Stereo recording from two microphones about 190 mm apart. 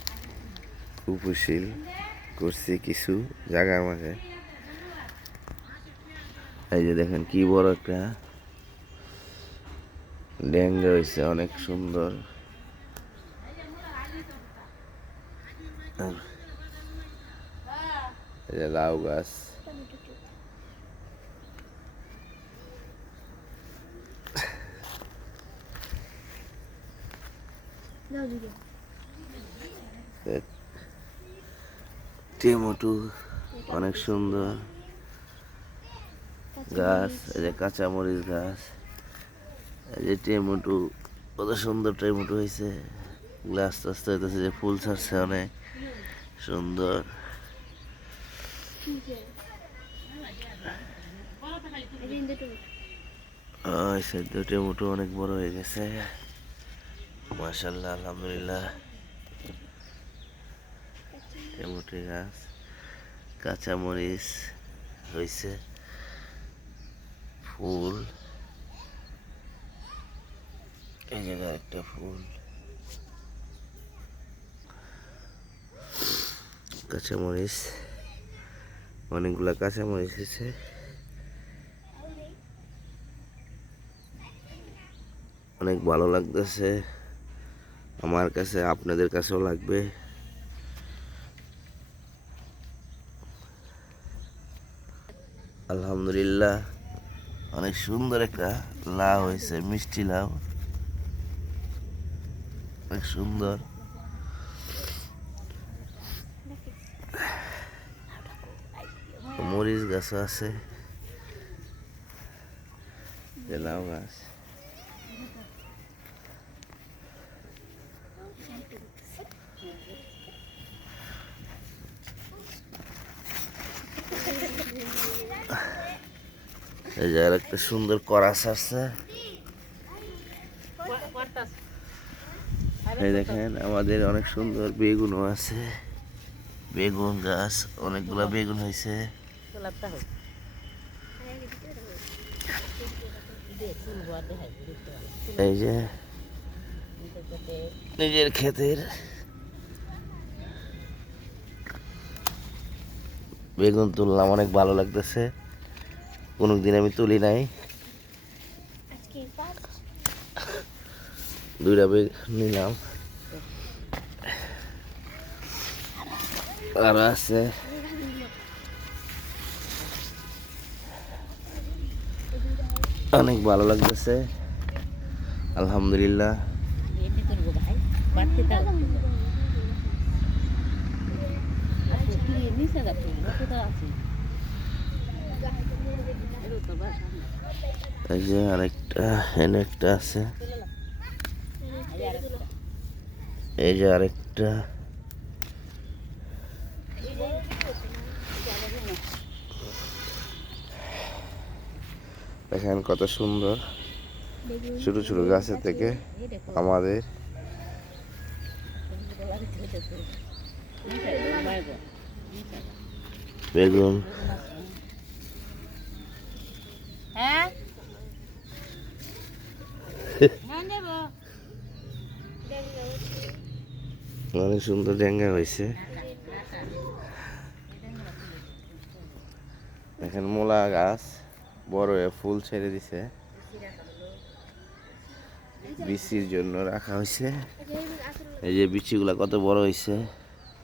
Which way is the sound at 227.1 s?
5° right (ahead or behind).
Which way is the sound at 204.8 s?
Centre (ahead or behind).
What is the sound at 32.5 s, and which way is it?
Speech, centre (ahead or behind).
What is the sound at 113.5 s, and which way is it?
Speech, 10° right (ahead or behind).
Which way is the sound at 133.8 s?
10° right (ahead or behind).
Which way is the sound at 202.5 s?
Centre (ahead or behind).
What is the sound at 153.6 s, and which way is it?
Speech, centre (ahead or behind).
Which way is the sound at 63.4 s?
Centre (ahead or behind).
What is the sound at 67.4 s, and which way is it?
Speech, 5° left (ahead or behind).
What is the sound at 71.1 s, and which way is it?
Speech, 25° right (ahead or behind).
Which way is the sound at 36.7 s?
5° right (ahead or behind).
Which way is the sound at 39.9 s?
15° right (ahead or behind).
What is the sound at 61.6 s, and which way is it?
Speech, 5° right (ahead or behind).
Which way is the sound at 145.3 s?
10° left (ahead or behind).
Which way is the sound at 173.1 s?
5° right (ahead or behind).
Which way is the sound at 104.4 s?
Centre (ahead or behind).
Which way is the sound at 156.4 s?
Centre (ahead or behind).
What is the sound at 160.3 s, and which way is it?
Gasp, centre (ahead or behind).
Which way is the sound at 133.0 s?
Centre (ahead or behind).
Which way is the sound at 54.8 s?
10° left (ahead or behind).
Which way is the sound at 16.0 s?
10° right (ahead or behind).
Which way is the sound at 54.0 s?
10° right (ahead or behind).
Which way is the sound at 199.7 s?
35° left (ahead or behind).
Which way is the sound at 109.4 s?
Centre (ahead or behind).